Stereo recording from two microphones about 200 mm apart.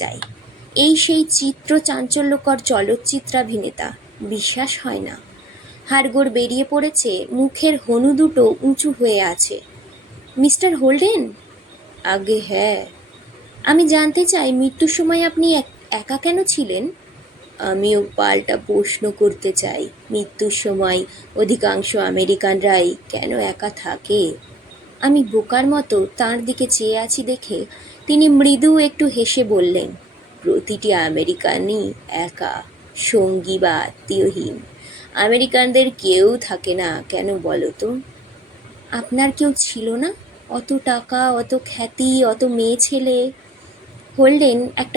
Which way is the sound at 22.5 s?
15° right (ahead or behind).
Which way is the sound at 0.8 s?
15° right (ahead or behind).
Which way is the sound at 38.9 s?
15° right (ahead or behind).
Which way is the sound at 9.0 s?
15° right (ahead or behind).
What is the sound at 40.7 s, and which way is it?
A woman's voice, 15° right (ahead or behind).